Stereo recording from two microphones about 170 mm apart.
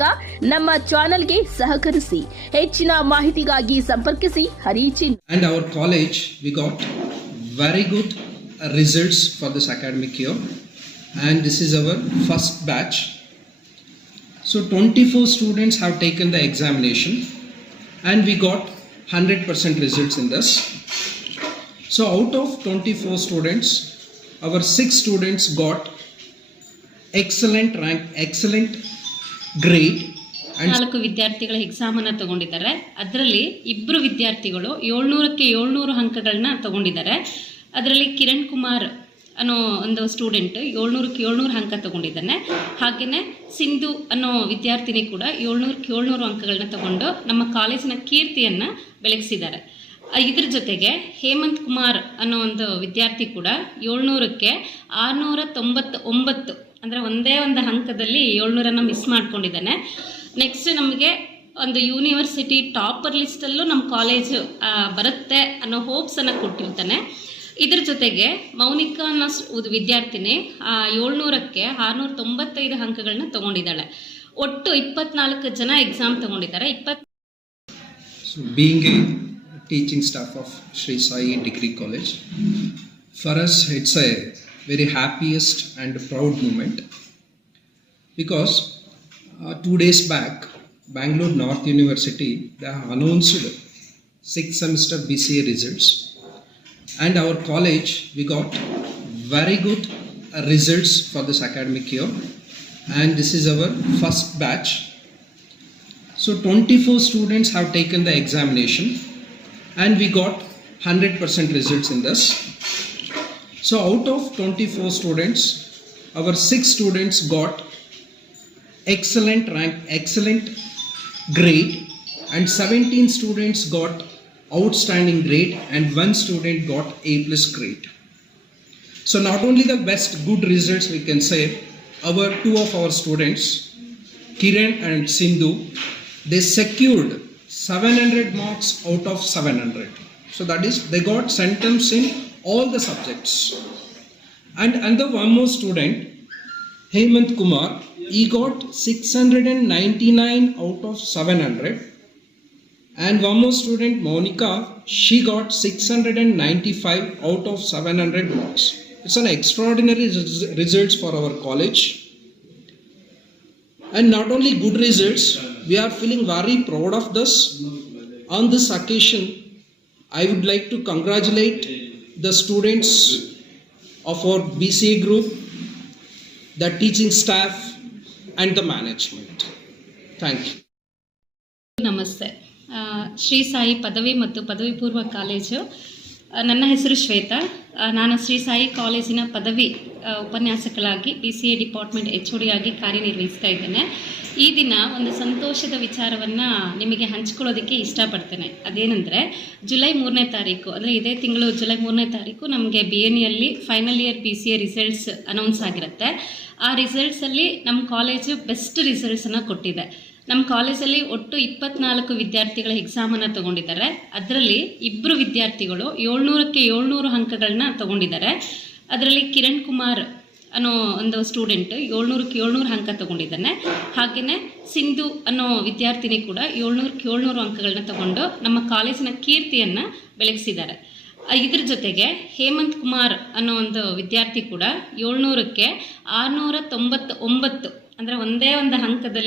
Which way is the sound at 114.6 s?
Centre (ahead or behind).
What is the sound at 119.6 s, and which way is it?
Speech, centre (ahead or behind).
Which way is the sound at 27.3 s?
Centre (ahead or behind).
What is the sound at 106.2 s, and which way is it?
A man's voice, 5° left (ahead or behind).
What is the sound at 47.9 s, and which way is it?
A man's voice, centre (ahead or behind).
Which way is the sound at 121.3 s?
Centre (ahead or behind).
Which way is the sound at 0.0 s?
15° right (ahead or behind).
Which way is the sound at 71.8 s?
5° right (ahead or behind).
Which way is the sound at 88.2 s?
5° left (ahead or behind).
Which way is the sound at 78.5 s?
Centre (ahead or behind).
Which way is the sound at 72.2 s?
5° right (ahead or behind).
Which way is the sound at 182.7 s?
5° left (ahead or behind).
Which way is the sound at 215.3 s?
Centre (ahead or behind).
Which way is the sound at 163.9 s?
Centre (ahead or behind).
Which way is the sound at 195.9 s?
10° right (ahead or behind).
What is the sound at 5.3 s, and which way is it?
A man's voice, centre (ahead or behind).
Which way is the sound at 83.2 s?
5° left (ahead or behind).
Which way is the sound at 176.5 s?
Centre (ahead or behind).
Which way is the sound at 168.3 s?
Centre (ahead or behind).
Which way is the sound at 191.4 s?
5° right (ahead or behind).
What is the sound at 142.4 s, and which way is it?
Speech, centre (ahead or behind).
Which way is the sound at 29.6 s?
5° right (ahead or behind).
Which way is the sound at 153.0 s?
Centre (ahead or behind).